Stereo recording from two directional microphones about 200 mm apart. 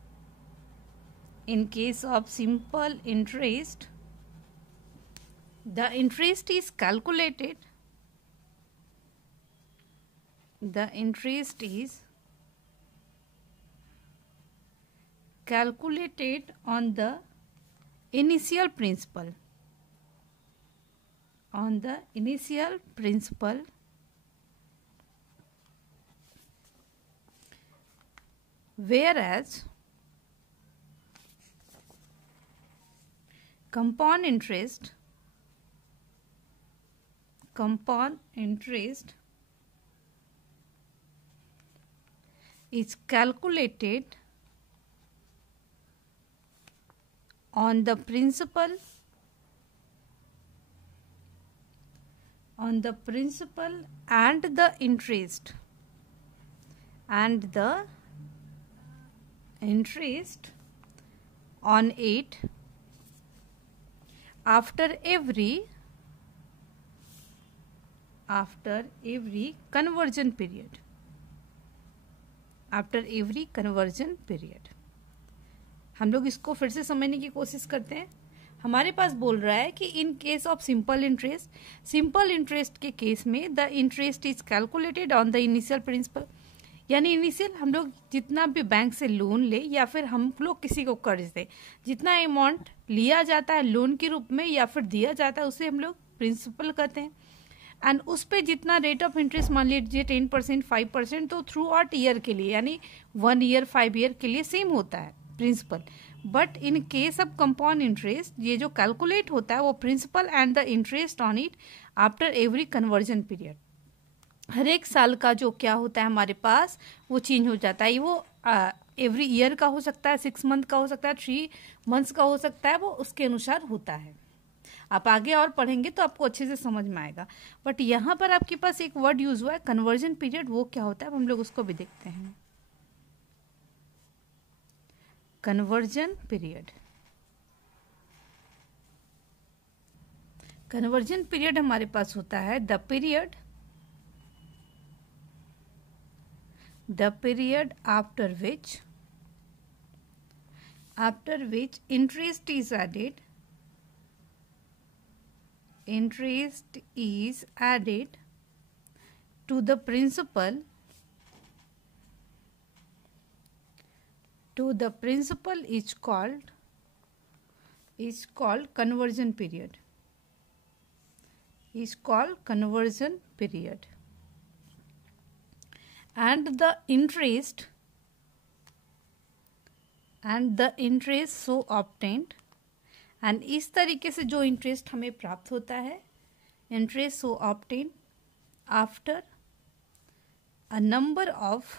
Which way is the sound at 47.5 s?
55° right (ahead or behind).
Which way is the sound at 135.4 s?
50° right (ahead or behind).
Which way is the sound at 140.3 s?
40° right (ahead or behind).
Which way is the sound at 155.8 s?
45° right (ahead or behind).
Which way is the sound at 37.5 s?
50° right (ahead or behind).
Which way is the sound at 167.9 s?
40° right (ahead or behind).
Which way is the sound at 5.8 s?
45° right (ahead or behind).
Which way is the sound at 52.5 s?
40° right (ahead or behind).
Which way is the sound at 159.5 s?
50° right (ahead or behind).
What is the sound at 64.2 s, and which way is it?
A woman's voice, 50° right (ahead or behind).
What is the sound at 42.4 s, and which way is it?
A woman's voice, 55° right (ahead or behind).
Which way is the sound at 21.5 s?
45° right (ahead or behind).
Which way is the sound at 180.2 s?
45° right (ahead or behind).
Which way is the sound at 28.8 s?
55° right (ahead or behind).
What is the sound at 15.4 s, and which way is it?
A woman's voice, 45° right (ahead or behind).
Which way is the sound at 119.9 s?
45° right (ahead or behind).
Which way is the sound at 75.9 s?
50° right (ahead or behind).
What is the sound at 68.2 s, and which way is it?
A woman's voice, 50° right (ahead or behind).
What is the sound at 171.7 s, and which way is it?
A woman's voice, 45° right (ahead or behind).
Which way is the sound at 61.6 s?
55° right (ahead or behind).